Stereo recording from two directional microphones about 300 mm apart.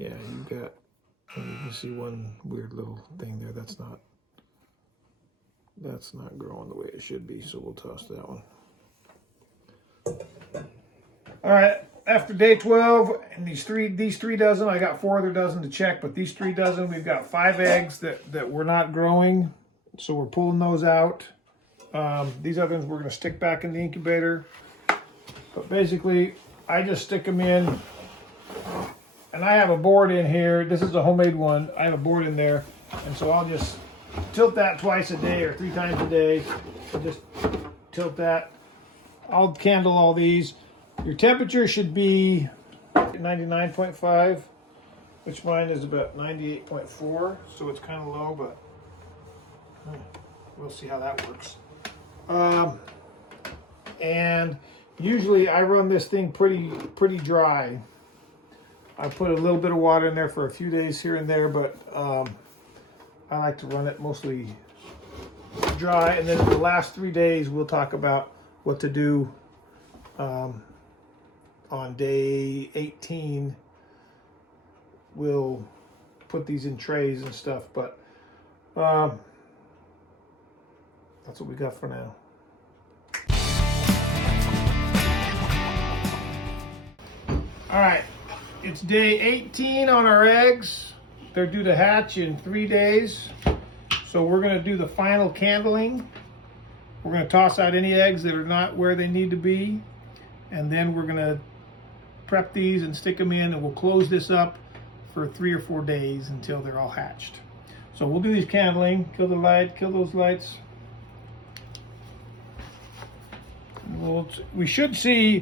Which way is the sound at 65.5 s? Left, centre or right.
Centre.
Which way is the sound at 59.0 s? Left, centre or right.
Centre.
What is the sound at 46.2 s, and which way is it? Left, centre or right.
Speech, centre.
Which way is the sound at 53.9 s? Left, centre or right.
Centre.